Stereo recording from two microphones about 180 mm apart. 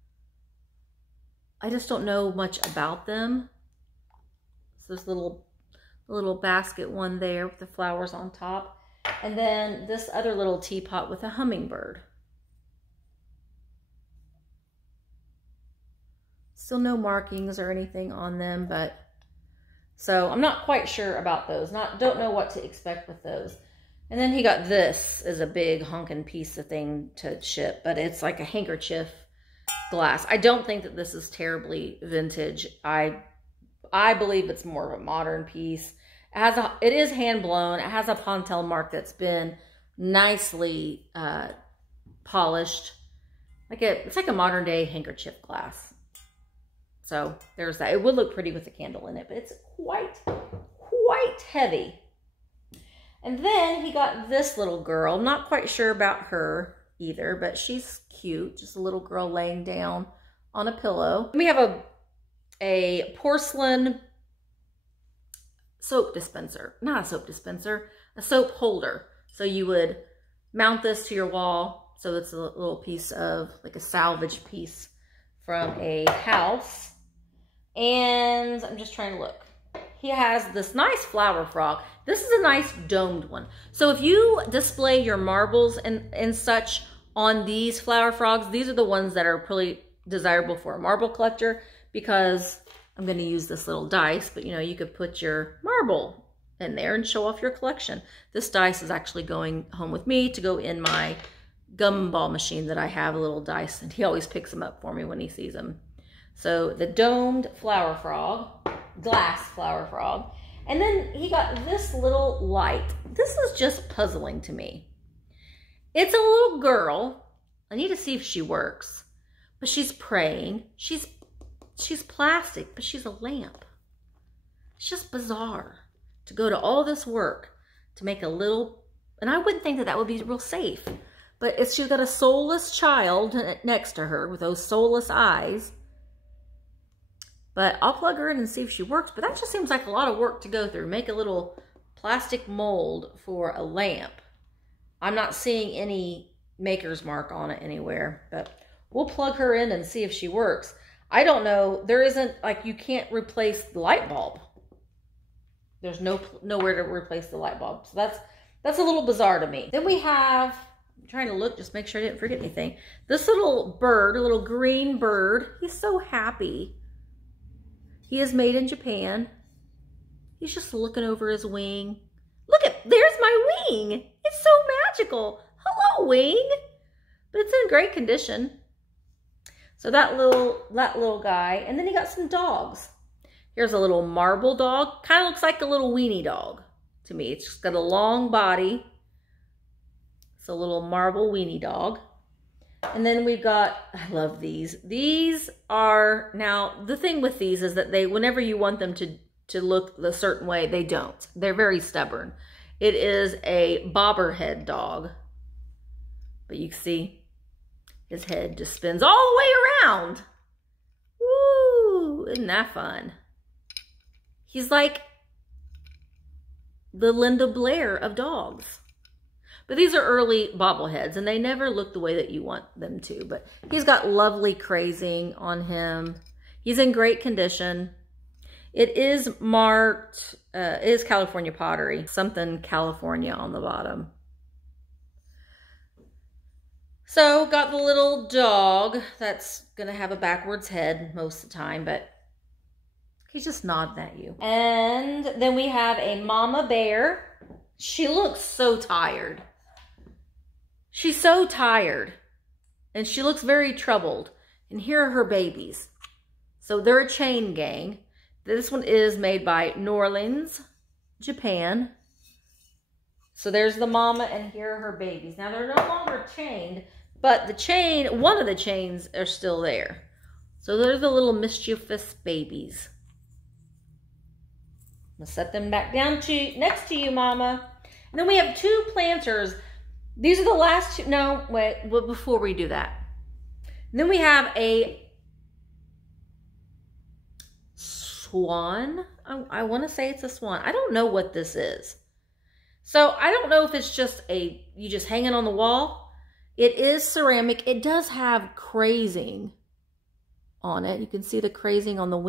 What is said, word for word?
I just don't know much about them. So there's a little, little basket one there with the flowers on top. And then this other little teapot with a hummingbird. Still no markings or anything on them, but so I'm not quite sure about those. Not don't know what to expect with those. And then he got this as a big honking piece of thing to ship, but it's like a handkerchief glass. I don't think that this is terribly vintage. I I believe it's more of a modern piece. It has a it is hand blown. It has a Pentel mark that's been nicely uh, polished. Like a it's like a modern day handkerchief glass. So there's that. It would look pretty with a candle in it, but it's quite, quite heavy. And then he got this little girl. Not quite sure about her either, but she's cute. Just a little girl laying down on a pillow. We have a, a porcelain soap dispenser. Not a soap dispenser, a soap holder. So you would mount this to your wall. So it's a little piece of, like a salvage piece from a house. And I'm just trying to look. He has this nice flower frog. This is a nice domed one. So if you display your marbles and, and such on these flower frogs, these are the ones that are really desirable for a marble collector, because I'm going to use this little dice, but you know, you could put your marble in there and show off your collection. This dice is actually going home with me to go in my gumball machine that I have, a little dice, and he always picks them up for me when he sees them. So the domed flower frog, glass flower frog. And then he got this little light. This is just puzzling to me. It's a little girl. I need to see if she works. But she's praying. She's she's plastic, but she's a lamp. It's just bizarre to go to all this work to make a little, and I wouldn't think that that would be real safe. But it's, she's got a soulless child next to her with those soulless eyes. But I'll plug her in and see if she works. But that just seems like a lot of work to go through. Make a little plastic mold for a lamp. I'm not seeing any maker's mark on it anywhere. But we'll plug her in and see if she works. I don't know. There isn't, like, you can't replace the light bulb. There's no nowhere to replace the light bulb. So that's that's a little bizarre to me. Then we have, I'm trying to look, just make sure I didn't forget anything. This little bird, a little green bird. He's so happy. He is made in Japan. He's just looking over his wing. Look at, there's my wing. It's so magical. Hello, wing. But it's in great condition. So that little, that little guy. And then he got some dogs. Here's a little marble dog. Kind of looks like a little weenie dog to me. It's just got a long body. It's a little marble weenie dog. And then we've got, I love these. These are, now the thing with these is that they, whenever you want them to, to look a certain way, they don't. They're very stubborn. It is a bobberhead dog. But you can see his head just spins all the way around. Woo, isn't that fun? He's like the Linda Blair of dogs. But these are early bobbleheads, and they never look the way that you want them to. But he's got lovely crazing on him. He's in great condition. It is marked, uh, it is California pottery. Something California on the bottom. So, got the little dog that's going to have a backwards head most of the time, but he's just nodding at you. And then we have a mama bear. She looks so tired. She's so tired. And she looks very troubled. And here are her babies. So they're a chain gang. This one is made by Norlands, Japan. So there's the mama and here are her babies. Now they're no longer chained, but the chain, one of the chains are still there. So they're the little mischievous babies. I'm gonna set them back down to next to you, mama. And then we have two planters. These are the last two. No, wait, well, before we do that. And then we have a swan. I, I want to say it's a swan. I don't know what this is. So I don't know if it's just a, you just hang it on the wall. It is ceramic. It does have crazing on it. You can see the crazing on the wing.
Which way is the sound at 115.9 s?
5° right (ahead or behind).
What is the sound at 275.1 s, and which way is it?
A woman's voice, centre (ahead or behind).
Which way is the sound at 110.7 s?
15° left (ahead or behind).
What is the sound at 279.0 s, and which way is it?
A woman's voice, 5° left (ahead or behind).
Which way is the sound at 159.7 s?
20° left (ahead or behind).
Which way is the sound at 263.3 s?
5° right (ahead or behind).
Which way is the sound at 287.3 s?
Centre (ahead or behind).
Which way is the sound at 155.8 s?
5° left (ahead or behind).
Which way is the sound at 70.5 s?
10° right (ahead or behind).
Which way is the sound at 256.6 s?
10° right (ahead or behind).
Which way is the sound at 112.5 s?
10° right (ahead or behind).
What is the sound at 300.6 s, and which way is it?
A woman's voice, 20° right (ahead or behind).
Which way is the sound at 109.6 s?
Centre (ahead or behind).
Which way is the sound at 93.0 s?
15° left (ahead or behind).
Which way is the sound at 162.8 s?
5° right (ahead or behind).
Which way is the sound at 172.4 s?
5° right (ahead or behind).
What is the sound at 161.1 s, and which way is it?
A woman's voice, 10° left (ahead or behind).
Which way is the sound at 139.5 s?
10° right (ahead or behind).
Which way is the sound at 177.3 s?
5° right (ahead or behind).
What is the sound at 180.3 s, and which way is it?
Speech, 10° left (ahead or behind).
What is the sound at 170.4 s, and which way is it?
Speech, 10° right (ahead or behind).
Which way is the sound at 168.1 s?
15° right (ahead or behind).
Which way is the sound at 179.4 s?
5° left (ahead or behind).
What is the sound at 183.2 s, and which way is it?
A woman's voice, 5° right (ahead or behind).